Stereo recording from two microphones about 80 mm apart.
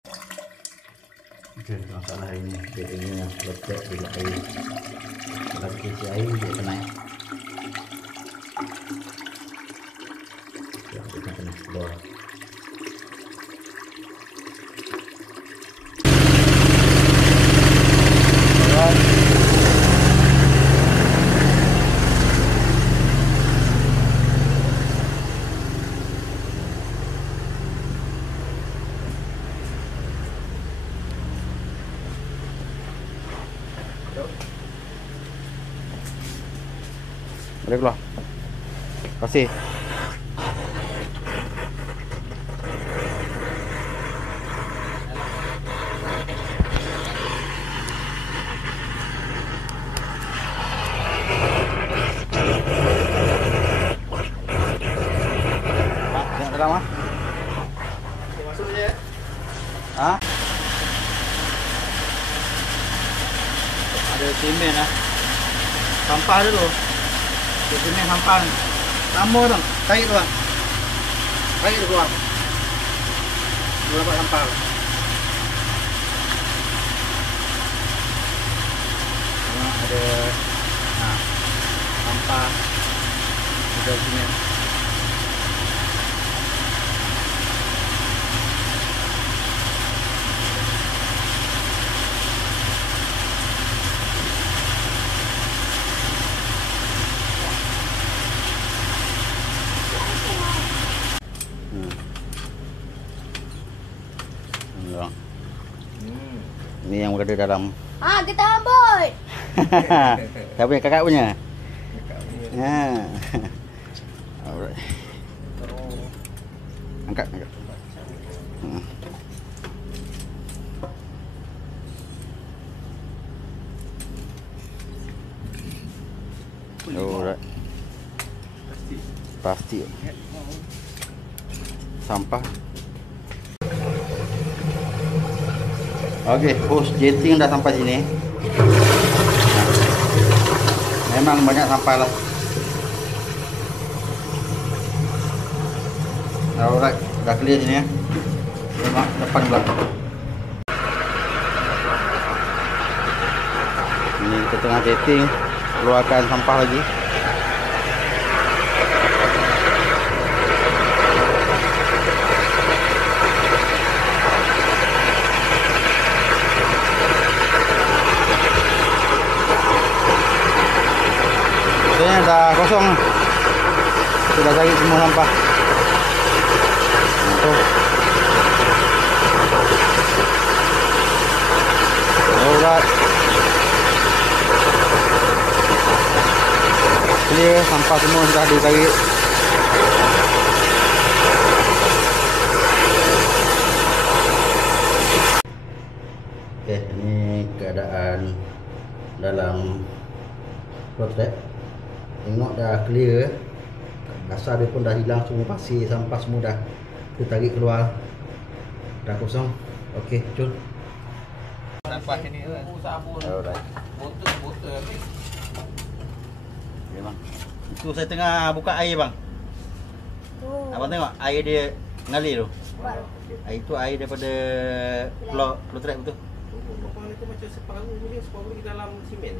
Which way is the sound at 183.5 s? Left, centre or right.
Centre.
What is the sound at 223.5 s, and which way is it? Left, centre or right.
Speech, centre.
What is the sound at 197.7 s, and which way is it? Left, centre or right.
Music, centre.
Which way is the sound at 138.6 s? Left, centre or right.
Centre.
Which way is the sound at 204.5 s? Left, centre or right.
Centre.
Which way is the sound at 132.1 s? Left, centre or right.
Centre.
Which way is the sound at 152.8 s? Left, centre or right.
Centre.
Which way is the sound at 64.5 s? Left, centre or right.
Centre.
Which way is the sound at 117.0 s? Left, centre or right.
Centre.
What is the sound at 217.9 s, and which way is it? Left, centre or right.
Speech, centre.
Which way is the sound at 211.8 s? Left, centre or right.
Centre.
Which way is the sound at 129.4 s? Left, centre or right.
Centre.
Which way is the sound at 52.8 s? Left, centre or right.
Centre.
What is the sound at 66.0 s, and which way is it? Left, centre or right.
Vehicle, centre.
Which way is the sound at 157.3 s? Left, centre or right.
Centre.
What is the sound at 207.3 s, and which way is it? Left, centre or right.
A man's voice, centre.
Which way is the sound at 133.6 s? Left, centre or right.
Centre.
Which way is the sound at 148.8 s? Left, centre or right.
Centre.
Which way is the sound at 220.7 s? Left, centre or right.
Centre.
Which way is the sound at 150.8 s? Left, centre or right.
Centre.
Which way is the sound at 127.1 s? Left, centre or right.
Left.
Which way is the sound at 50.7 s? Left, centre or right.
Centre.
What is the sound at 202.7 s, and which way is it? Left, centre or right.
A man's voice, centre.